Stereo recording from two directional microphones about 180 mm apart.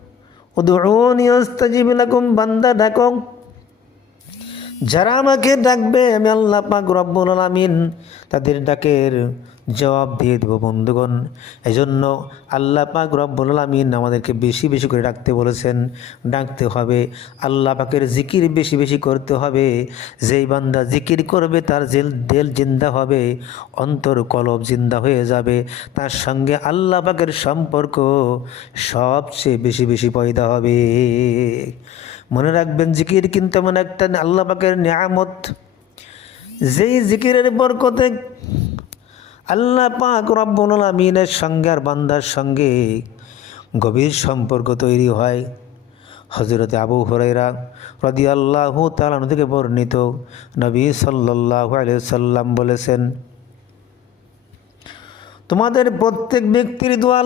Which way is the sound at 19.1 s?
30° left (ahead or behind).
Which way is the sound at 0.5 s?
25° left (ahead or behind).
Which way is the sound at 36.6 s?
35° left (ahead or behind).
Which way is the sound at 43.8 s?
35° left (ahead or behind).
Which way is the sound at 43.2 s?
45° left (ahead or behind).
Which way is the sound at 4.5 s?
25° left (ahead or behind).